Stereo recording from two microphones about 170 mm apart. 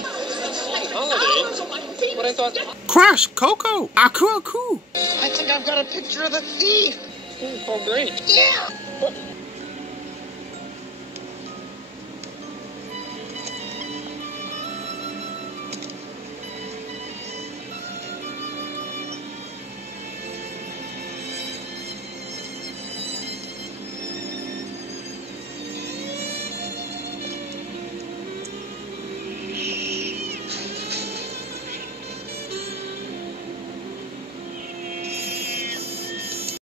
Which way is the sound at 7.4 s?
30° right (ahead or behind).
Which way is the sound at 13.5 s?
40° right (ahead or behind).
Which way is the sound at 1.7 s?
30° right (ahead or behind).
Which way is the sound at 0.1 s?
25° right (ahead or behind).